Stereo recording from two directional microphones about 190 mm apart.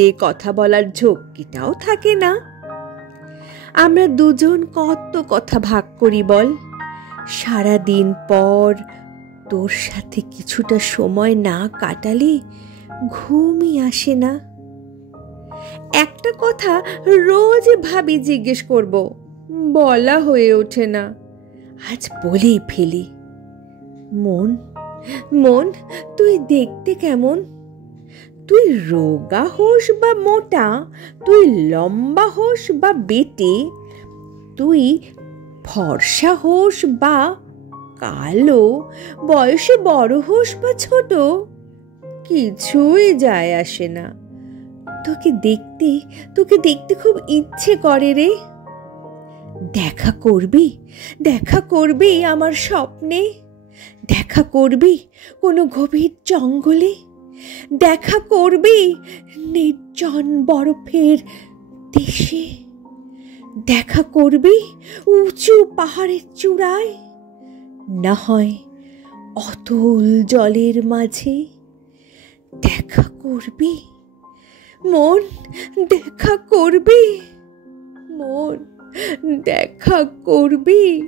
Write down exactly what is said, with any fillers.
কথা বলার ঝক্কিটাও থাকে না। আমরা দুজন কত কথা ভাগ করি বল। সারা দিন পর তোর সাথে কিছুটা সময় না কাটালে ঘুমই আসে না। একটা কথা রোজ ভাবি জিজ্ঞেস করব, বলা হয়ে ওঠে না, আজ বলেই ফেলি। মন মন তুই দেখতে কেমন? তুই রোগা হোস বা মোটা, তুই লম্বা হোস বা বেটে, তুই ফর্সা হোস বা কালো, বয়সে বড় হোস বা ছোট, কিছুই যায় আসে না। তোকে দেখতে তোকে দেখতে খুব ইচ্ছে করে রে। দেখা করবি দেখা করবি আমার স্বপ্নে, দেখা করবি কোনো গভীর জঙ্গলে, দেখা করবি নির্জন বরফের দেশে, দেখা করবি উঁচু পাহাড়ের চূড়ায়, না হয় অতল জলের মাঝে। দেখা করবি মন, দেখা করবি মন, দেখা করবি।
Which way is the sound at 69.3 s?
40° right (ahead or behind).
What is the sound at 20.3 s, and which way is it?
Speech, 50° right (ahead or behind).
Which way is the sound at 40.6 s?
40° right (ahead or behind).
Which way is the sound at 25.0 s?
50° right (ahead or behind).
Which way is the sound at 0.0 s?
50° right (ahead or behind).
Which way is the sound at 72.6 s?
50° right (ahead or behind).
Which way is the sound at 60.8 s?
40° right (ahead or behind).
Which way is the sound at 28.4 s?
50° right (ahead or behind).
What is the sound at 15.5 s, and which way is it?
Speech, 50° right (ahead or behind).